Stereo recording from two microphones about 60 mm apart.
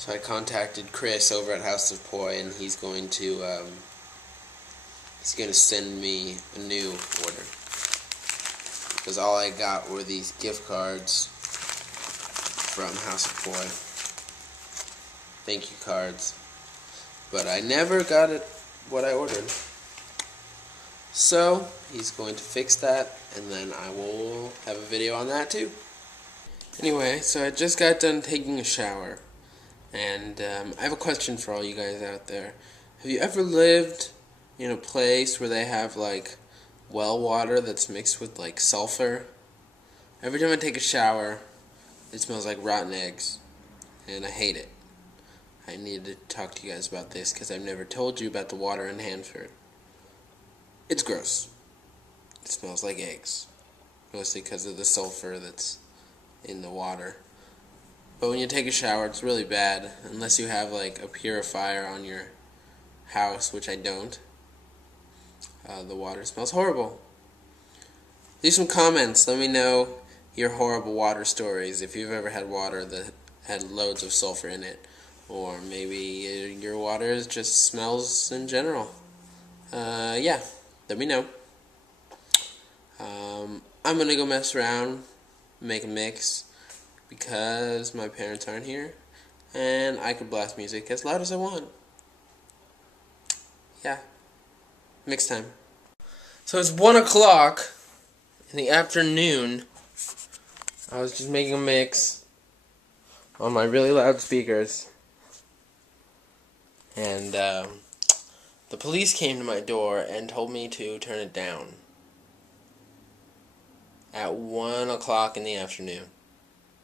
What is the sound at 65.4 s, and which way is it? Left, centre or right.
A man's voice, centre.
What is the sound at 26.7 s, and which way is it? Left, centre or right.
Speech, centre.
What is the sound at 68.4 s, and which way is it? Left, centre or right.
A man's voice, centre.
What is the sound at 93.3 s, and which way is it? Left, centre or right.
Computer keyboard, centre.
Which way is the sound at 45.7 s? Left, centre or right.
Centre.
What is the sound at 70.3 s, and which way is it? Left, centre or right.
Speech, centre.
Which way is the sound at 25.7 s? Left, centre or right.
Right.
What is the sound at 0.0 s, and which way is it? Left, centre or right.
Speech, centre.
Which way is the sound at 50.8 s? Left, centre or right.
Centre.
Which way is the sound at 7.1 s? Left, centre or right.
Centre.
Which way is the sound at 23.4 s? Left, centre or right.
Centre.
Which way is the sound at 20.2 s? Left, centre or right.
Centre.